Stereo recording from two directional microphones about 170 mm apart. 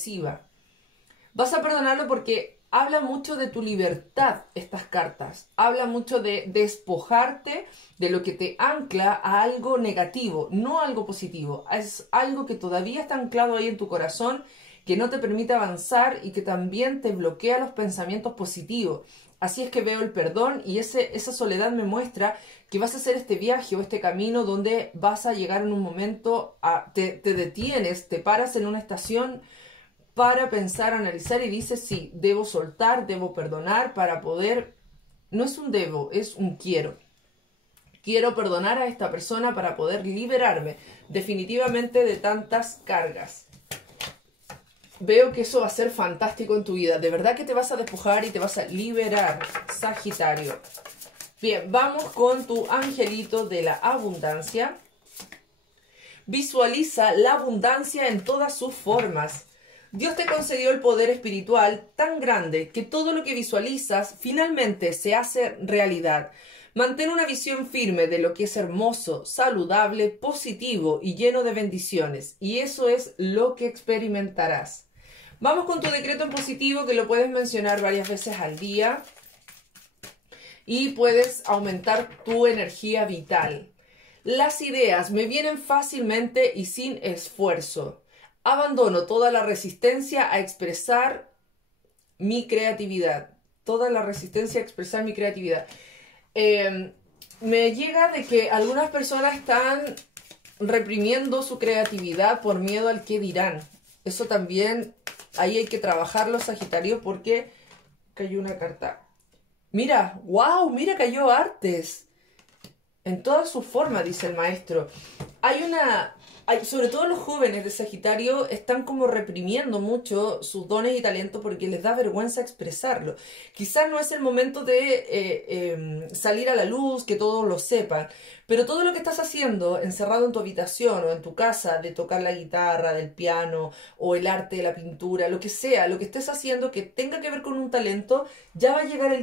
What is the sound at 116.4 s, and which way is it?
Speech, 35° left (ahead or behind).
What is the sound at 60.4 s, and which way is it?
Speech, 30° left (ahead or behind).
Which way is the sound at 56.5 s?
40° left (ahead or behind).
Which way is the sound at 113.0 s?
30° left (ahead or behind).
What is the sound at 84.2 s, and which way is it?
Speech, 35° left (ahead or behind).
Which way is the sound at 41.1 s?
35° left (ahead or behind).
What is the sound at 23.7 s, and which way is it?
A woman's voice, 30° left (ahead or behind).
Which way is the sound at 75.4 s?
35° left (ahead or behind).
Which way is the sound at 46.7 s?
35° left (ahead or behind).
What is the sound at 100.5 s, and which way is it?
Speech, 30° left (ahead or behind).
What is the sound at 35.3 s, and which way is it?
Speech, 25° left (ahead or behind).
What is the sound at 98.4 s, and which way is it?
Speech, 30° left (ahead or behind).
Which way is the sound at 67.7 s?
40° left (ahead or behind).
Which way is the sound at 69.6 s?
40° left (ahead or behind).